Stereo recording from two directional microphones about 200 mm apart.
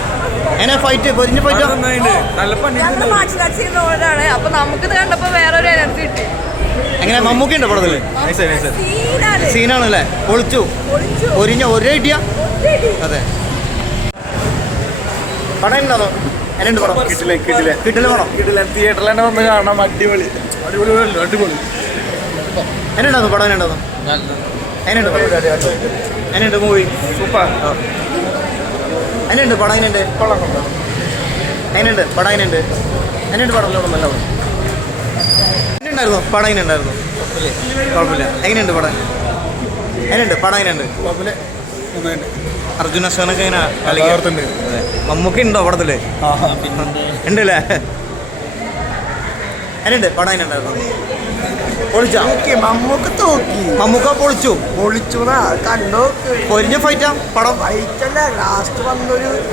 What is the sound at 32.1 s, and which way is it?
Speech, 5° left (ahead or behind).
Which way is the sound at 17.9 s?
15° left (ahead or behind).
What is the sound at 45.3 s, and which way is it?
Speech, 5° right (ahead or behind).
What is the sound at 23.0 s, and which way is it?
Speech, 5° left (ahead or behind).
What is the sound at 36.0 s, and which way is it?
Speech, 5° left (ahead or behind).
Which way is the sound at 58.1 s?
10° right (ahead or behind).